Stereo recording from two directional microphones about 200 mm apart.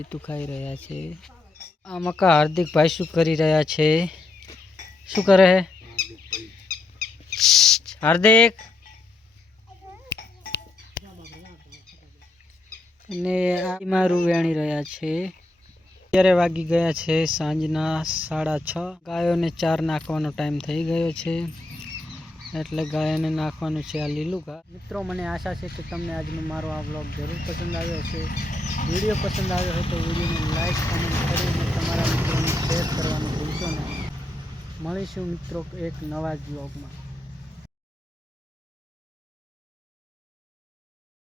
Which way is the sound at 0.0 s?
10° left (ahead or behind).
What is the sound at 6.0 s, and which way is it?
Squeak, 45° right (ahead or behind).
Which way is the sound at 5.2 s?
5° right (ahead or behind).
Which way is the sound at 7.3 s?
Centre (ahead or behind).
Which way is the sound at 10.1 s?
55° left (ahead or behind).